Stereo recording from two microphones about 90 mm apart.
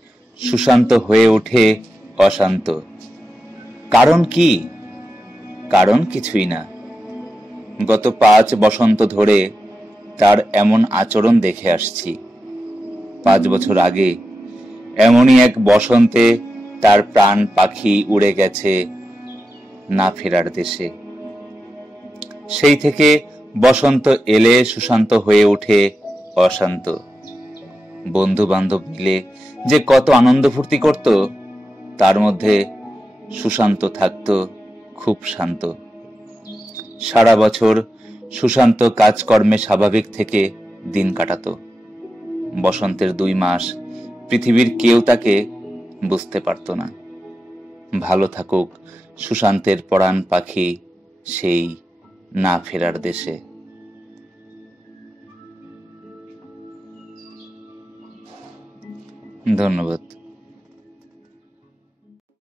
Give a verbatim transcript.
সুশান্ত হয়ে ওঠে অশান্ত। কারণ কি? কারণ কিছুই না। গত পাঁচ বসন্ত ধরে তার এমন আচরণ দেখে আসছি। পাঁচ বছর আগে এমনই এক বসন্তে তার প্রাণ পাখি উড়ে গেছে না ফেরার দেশে। সেই থেকে বসন্ত এলে সুশান্ত হয়ে ওঠে অশান্ত। বন্ধু বান্ধব মিলে যে কত আনন্দ ফুর্তি করত, তার মধ্যে সুশান্ত থাকত খুব শান্ত। সারা বছর সুশান্ত কাজকর্মে স্বাভাবিক থেকে দিন কাটাত। বসন্তের দুই মাস পৃথিবীর কেউ তাকে বুঝতে পারত না। ভালো থাকুক সুশান্তের পরাণ পাখি সেই না ফেরার দেশে। ধন্যবাদ।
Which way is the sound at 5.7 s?
10° right (ahead or behind).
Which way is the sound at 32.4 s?
5° right (ahead or behind).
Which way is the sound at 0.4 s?
5° right (ahead or behind).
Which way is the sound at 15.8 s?
15° right (ahead or behind).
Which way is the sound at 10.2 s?
25° right (ahead or behind).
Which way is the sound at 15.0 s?
Centre (ahead or behind).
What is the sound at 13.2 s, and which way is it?
Speech, 20° right (ahead or behind).